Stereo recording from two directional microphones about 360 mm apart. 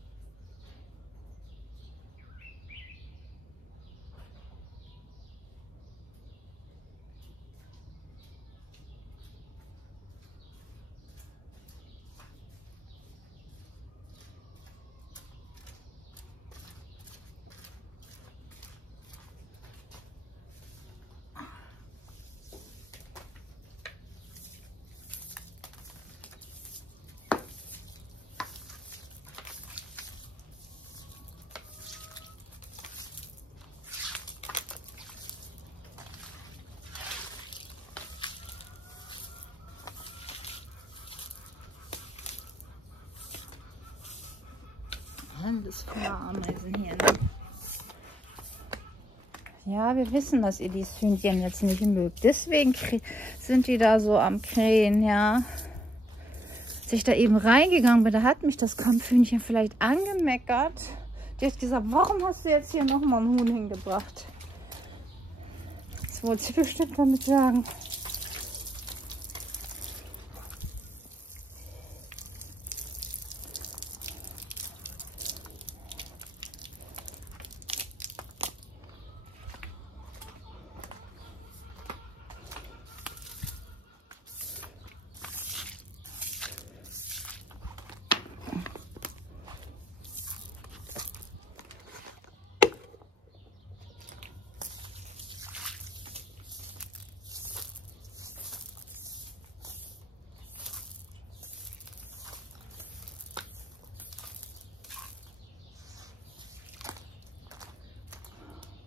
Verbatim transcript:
Das Feuerameisen hier, ne? Ja, wir wissen, dass ihr die Hühnchen jetzt nicht mögt. Deswegen sind die da so am Krähen, ja. Als ich da eben reingegangen bin, da hat mich das Kampfhühnchen vielleicht angemeckert. Die hat gesagt, warum hast du jetzt hier nochmal einen Huhn hingebracht? Das wollte sie bestimmt damit sagen.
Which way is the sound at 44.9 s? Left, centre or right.
Centre.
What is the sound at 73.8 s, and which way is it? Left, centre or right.
Drip, centre.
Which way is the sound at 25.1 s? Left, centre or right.
Centre.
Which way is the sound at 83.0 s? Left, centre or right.
Centre.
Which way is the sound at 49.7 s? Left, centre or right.
Centre.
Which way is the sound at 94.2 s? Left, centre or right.
Centre.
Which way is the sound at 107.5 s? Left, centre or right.
Centre.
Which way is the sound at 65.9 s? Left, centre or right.
Centre.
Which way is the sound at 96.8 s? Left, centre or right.
Centre.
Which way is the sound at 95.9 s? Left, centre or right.
Centre.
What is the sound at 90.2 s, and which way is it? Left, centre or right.
Biting, centre.